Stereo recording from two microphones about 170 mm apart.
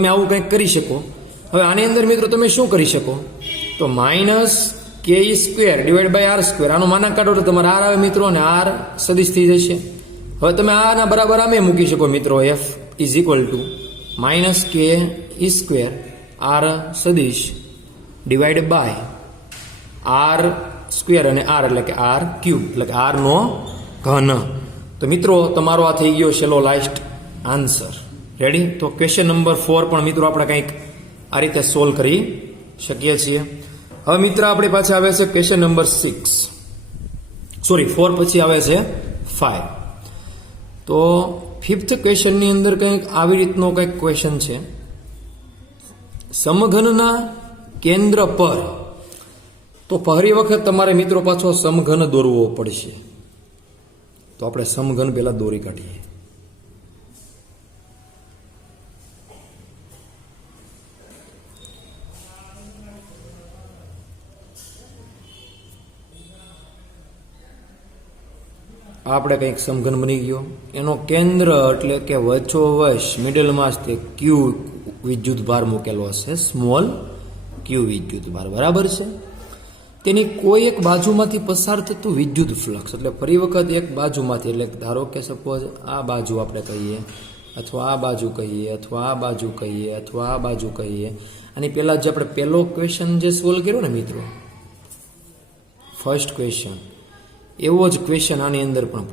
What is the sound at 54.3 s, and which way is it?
A man's voice, 40° right (ahead or behind).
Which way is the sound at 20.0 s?
35° right (ahead or behind).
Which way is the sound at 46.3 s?
30° right (ahead or behind).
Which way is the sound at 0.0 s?
40° right (ahead or behind).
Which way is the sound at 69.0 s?
35° right (ahead or behind).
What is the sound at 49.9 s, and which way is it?
A man's voice, 30° right (ahead or behind).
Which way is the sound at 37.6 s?
40° right (ahead or behind).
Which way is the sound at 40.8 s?
30° right (ahead or behind).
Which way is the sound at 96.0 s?
35° right (ahead or behind).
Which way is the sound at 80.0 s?
30° right (ahead or behind).